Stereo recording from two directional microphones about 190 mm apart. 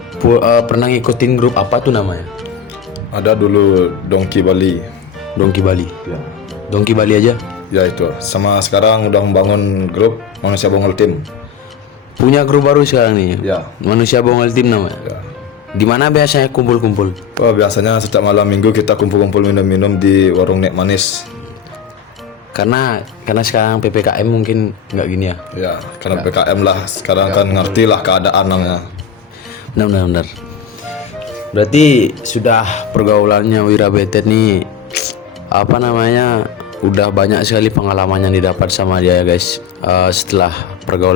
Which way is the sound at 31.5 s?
35° left (ahead or behind).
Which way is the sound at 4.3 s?
70° left (ahead or behind).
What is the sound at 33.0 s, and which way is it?
A man's voice, 55° left (ahead or behind).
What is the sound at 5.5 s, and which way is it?
Speech, 45° left (ahead or behind).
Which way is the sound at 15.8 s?
60° left (ahead or behind).